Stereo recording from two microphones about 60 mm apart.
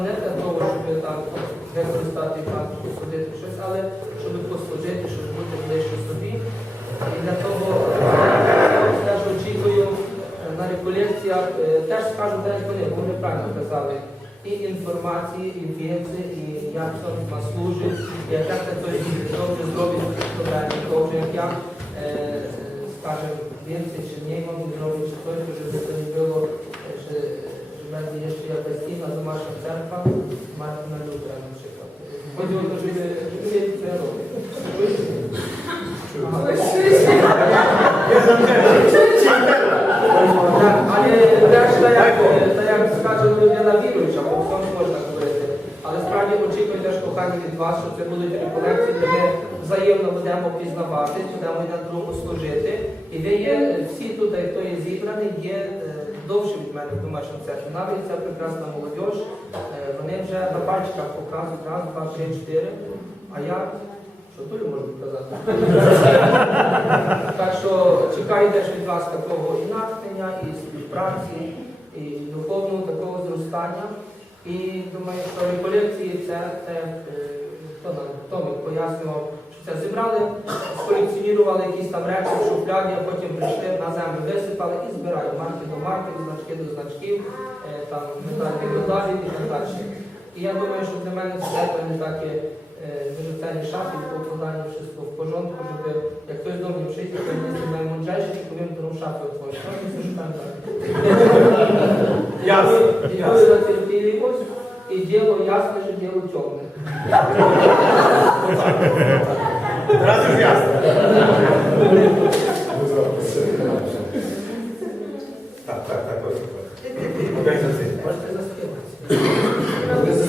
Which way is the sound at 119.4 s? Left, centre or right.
Centre.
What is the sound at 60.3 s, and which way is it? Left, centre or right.
A man's voice, centre.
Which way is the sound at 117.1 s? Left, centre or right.
Centre.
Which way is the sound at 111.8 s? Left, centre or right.
Centre.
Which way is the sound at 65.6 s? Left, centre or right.
Centre.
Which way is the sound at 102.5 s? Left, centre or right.
Centre.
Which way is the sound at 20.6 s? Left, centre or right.
Centre.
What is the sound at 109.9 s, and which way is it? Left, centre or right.
A man's voice, centre.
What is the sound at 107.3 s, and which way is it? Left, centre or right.
Speech, centre.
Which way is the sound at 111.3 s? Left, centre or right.
Centre.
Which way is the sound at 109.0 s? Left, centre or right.
Right.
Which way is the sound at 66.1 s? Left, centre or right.
Right.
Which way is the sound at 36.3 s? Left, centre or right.
Centre.